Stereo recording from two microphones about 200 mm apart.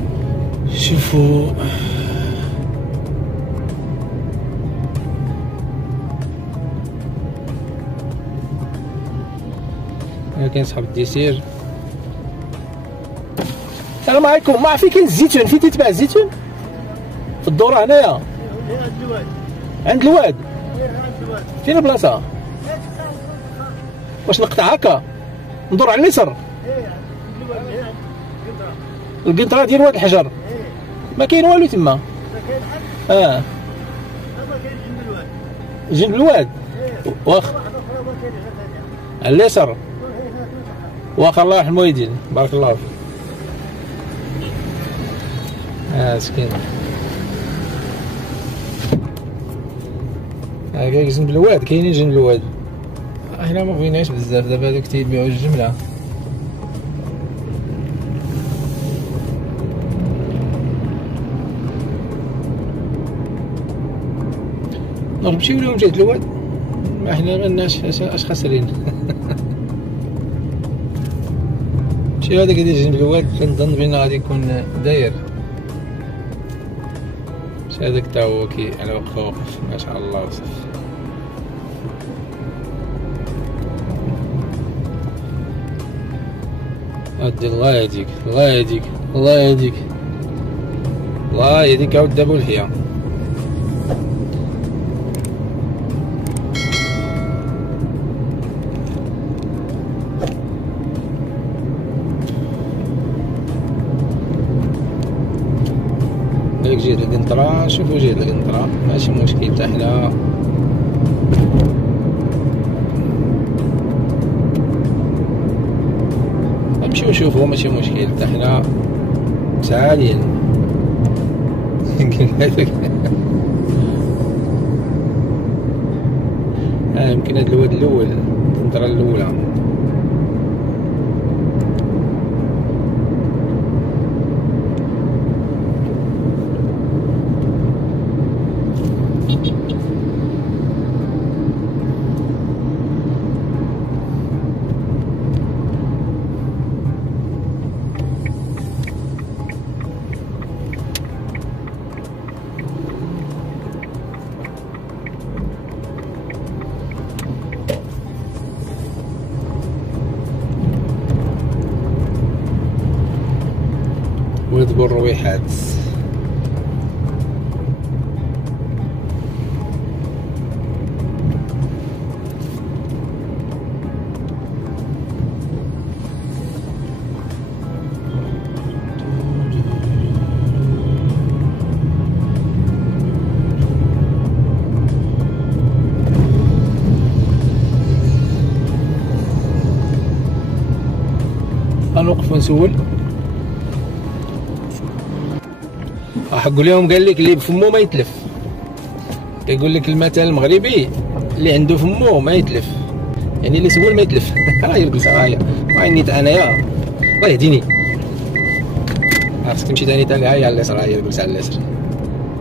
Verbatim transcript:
شوفوا هنا كاين صحاب الديسير. السلام عليكم. ما فين كاين الزيتون؟ فين تيتباع الزيتون؟ في الدوره هنايا عند الواد. عند الواد فين البلاصه؟ واش نقطع هكا ندور على اليسر؟ القنطره ديال واد الحجر. ما كاين والو تما. اه جنب الواد. واخا على اليسار. واخا الله يرحم والدين. بارك الله فيك. اه مسكين. ها كاين جنب الواد. كاينين جنب الواد. حنا ما بغيناش بزاف دابا هذوك تيبيعوا الجمله. نمشيو لهم جهة الواد. ما حنا مالناش اش خاسرين. نمشيو هذاك اللي جنب الواد كنظن بينا غادي يكون داير. مشي هذاك تا هو كي على وقف وقف ما شاء الله وصف. ودي الله يهديك الله يهديك الله يهديك الله يهديك عاود دابا والحياه. هاك جهة القنطرة. شوفو جهة القنطرة ماشي مشكل تا حنا نمشيو نشوفو ماشي مشكل تا حنا متعاليين. ها يمكن هاد الواد الاول القنطرة الاولى. ولد بالرويحات. غنوقف ونسول. حقول لهم قال لك اللي بفمو ما يتلف. كيقول لك المثل المغربي اللي عنده فمو ما يتلف، يعني اللي سول ما يتلف. راه يلبس رايا ما نيت انايا الله يهديني. خاصك تمشي ثاني تاع هاي على اليسار. هاي يلبس على اليسار.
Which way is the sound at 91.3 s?
35° right (ahead or behind).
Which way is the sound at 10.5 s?
30° right (ahead or behind).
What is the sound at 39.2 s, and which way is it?
A man's voice, 25° right (ahead or behind).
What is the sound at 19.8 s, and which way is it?
Speech, 20° right (ahead or behind).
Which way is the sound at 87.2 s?
30° right (ahead or behind).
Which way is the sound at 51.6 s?
35° right (ahead or behind).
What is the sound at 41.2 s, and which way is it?
A man's voice, 25° right (ahead or behind).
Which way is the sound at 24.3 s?
25° right (ahead or behind).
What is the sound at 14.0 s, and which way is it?
Speech, 20° right (ahead or behind).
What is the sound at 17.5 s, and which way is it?
A man's voice, 20° right (ahead or behind).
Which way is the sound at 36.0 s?
20° right (ahead or behind).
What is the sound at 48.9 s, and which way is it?
Power windows, 45° left (ahead or behind).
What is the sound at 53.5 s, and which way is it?
Speech, 40° right (ahead or behind).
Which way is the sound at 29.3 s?
20° right (ahead or behind).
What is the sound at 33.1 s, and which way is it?
A man's voice, 20° right (ahead or behind).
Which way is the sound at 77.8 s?
30° right (ahead or behind).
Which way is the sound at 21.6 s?
15° right (ahead or behind).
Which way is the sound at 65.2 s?
30° right (ahead or behind).